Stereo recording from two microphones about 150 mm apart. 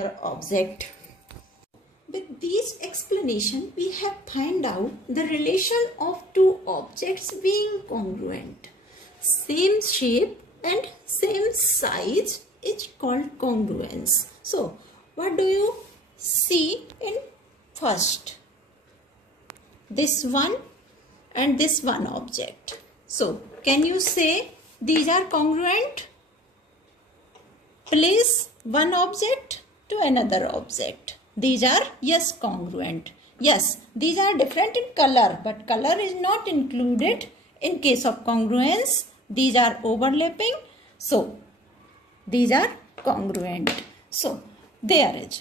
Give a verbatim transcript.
object. With these explanations, we have find out the relation of two objects being congruent. Same shape and same size is called congruence. So, what do you see in first? This one and this one object. So, can you say these are congruent? Place one object to another object. These are, yes, congruent. Yes, these are different in color, but color is not included in case of congruence. These are overlapping. So, these are congruent. So, there is.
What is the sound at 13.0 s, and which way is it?
A woman's voice, 55° left (ahead or behind).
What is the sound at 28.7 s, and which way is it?
A woman's voice, 50° left (ahead or behind).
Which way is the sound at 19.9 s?
50° left (ahead or behind).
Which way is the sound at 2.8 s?
65° left (ahead or behind).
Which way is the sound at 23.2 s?
55° left (ahead or behind).